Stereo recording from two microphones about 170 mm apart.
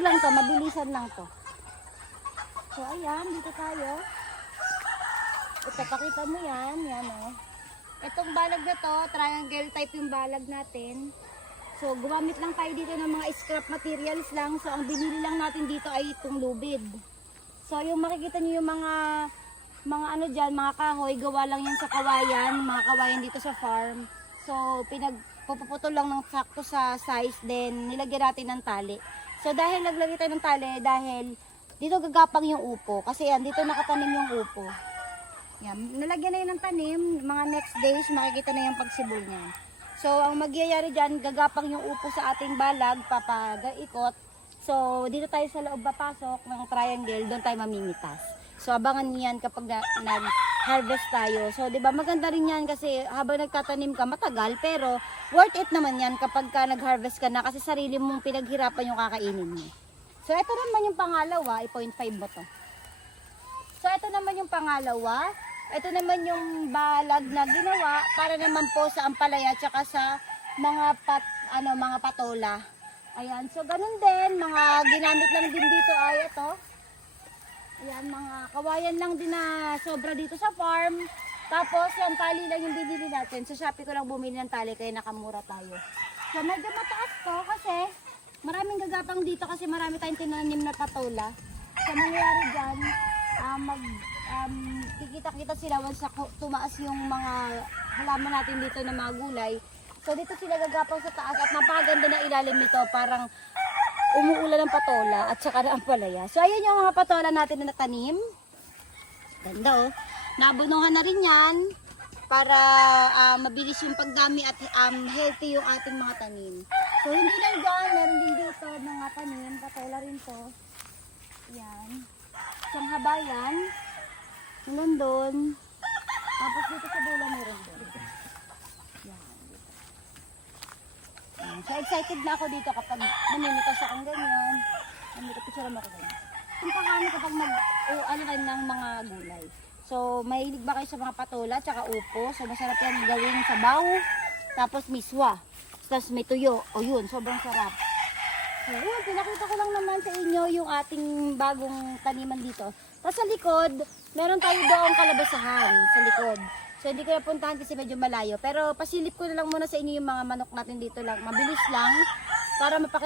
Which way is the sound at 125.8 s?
30° right (ahead or behind).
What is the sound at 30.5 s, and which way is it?
Speech, 5° right (ahead or behind).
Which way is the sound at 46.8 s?
35° right (ahead or behind).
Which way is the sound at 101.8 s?
55° right (ahead or behind).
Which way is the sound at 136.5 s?
50° right (ahead or behind).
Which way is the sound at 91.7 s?
60° right (ahead or behind).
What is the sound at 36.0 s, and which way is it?
Speech, 60° right (ahead or behind).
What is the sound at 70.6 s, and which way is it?
Speech, 40° right (ahead or behind).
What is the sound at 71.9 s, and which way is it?
Speech, 5° right (ahead or behind).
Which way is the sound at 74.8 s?
65° right (ahead or behind).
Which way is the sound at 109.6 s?
40° left (ahead or behind).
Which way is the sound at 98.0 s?
10° left (ahead or behind).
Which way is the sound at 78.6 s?
15° right (ahead or behind).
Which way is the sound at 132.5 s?
25° right (ahead or behind).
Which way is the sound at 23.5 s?
35° right (ahead or behind).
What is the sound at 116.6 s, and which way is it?
Chicken, 25° left (ahead or behind).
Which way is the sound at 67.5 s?
65° right (ahead or behind).